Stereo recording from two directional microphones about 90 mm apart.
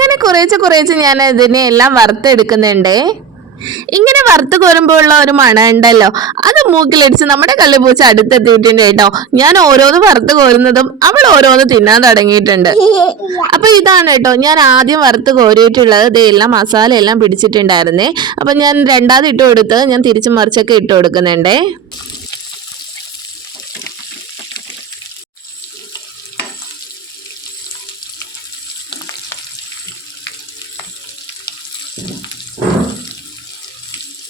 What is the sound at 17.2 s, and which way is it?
Speech, 55° right (ahead or behind).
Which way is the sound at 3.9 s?
35° right (ahead or behind).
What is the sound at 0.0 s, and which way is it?
Speech, 45° right (ahead or behind).